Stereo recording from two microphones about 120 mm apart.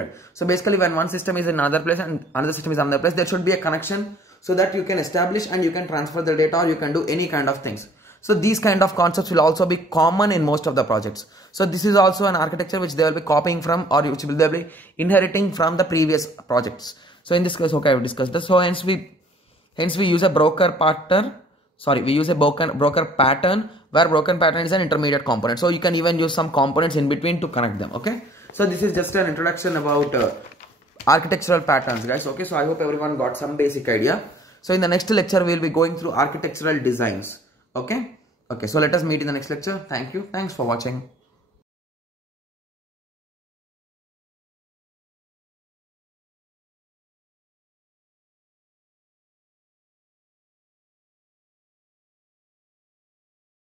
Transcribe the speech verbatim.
So basically when one system is in another place and another system is in another place, there should be a connection so that you can establish and you can transfer the data or you can do any kind of things. So these kind of concepts will also be common in most of the projects. So this is also an architecture which they will be copying from or which will they will be inheriting from the previous projects. So in this case, okay, I will discuss this. So hence we, hence we use a broker partner. Sorry, we use a broken broker pattern where broken pattern is an intermediate component. So you can even use some components in between to connect them. Okay. So this is just an introduction about uh, architectural patterns, guys. Okay. So I hope everyone got some basic idea. So in the next lecture, we will be going through architectural designs. Okay. Okay. So let us meet in the next lecture. Thank you. Thanks for watching.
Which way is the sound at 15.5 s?
30° left (ahead or behind).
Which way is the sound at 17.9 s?
45° left (ahead or behind).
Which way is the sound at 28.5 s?
15° left (ahead or behind).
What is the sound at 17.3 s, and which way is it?
Speech, 45° left (ahead or behind).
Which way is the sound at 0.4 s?
25° left (ahead or behind).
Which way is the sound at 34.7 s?
30° left (ahead or behind).